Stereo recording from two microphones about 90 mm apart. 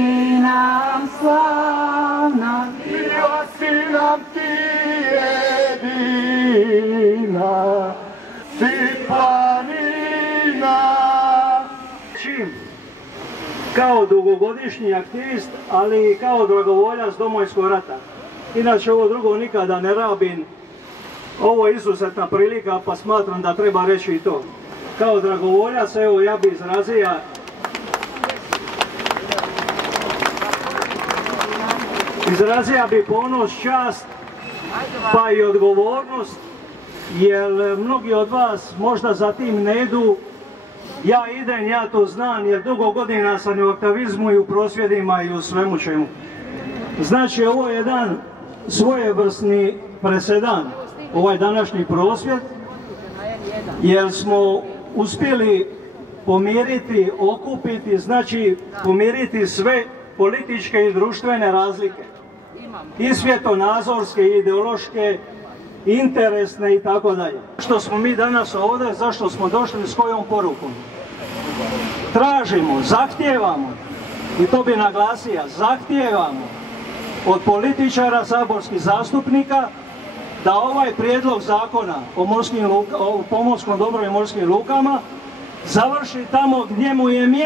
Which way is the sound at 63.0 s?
25° right (ahead or behind).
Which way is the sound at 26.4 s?
10° right (ahead or behind).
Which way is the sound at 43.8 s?
25° right (ahead or behind).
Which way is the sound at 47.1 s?
20° right (ahead or behind).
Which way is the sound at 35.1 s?
25° right (ahead or behind).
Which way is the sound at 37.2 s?
20° right (ahead or behind).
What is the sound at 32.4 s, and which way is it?
A man's voice, 20° right (ahead or behind).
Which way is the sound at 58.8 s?
30° right (ahead or behind).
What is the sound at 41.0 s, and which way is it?
A man's voice, 25° right (ahead or behind).